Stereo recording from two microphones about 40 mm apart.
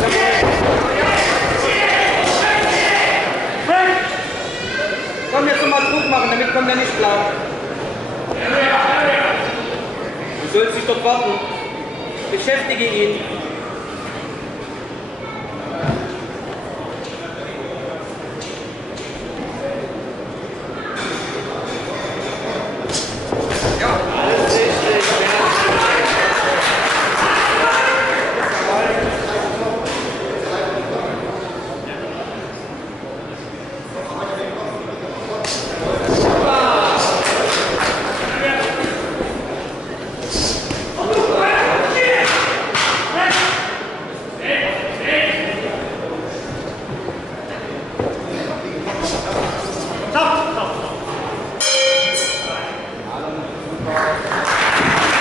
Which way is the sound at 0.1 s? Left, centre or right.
Centre.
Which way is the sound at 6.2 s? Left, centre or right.
Left.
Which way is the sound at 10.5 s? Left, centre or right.
Left.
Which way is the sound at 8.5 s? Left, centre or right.
Centre.